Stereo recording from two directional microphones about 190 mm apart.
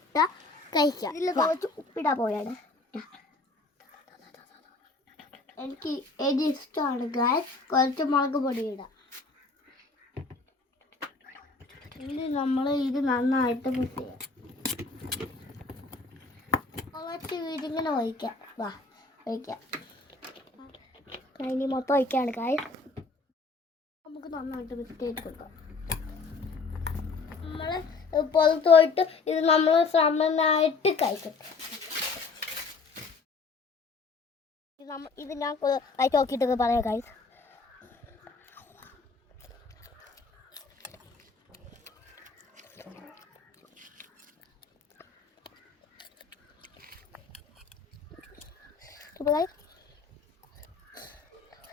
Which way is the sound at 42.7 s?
10° left (ahead or behind).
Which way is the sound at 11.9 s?
25° left (ahead or behind).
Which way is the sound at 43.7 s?
45° right (ahead or behind).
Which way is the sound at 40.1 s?
20° left (ahead or behind).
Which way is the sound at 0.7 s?
20° left (ahead or behind).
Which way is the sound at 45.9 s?
25° left (ahead or behind).